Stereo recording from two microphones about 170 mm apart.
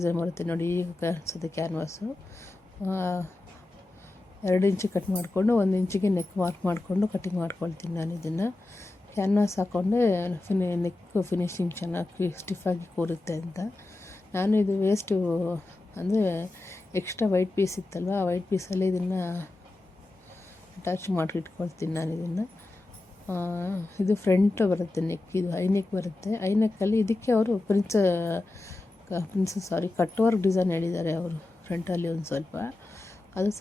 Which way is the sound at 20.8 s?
15° left (ahead or behind).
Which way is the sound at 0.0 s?
15° left (ahead or behind).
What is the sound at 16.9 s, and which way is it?
Speech, 15° left (ahead or behind).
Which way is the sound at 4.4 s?
15° left (ahead or behind).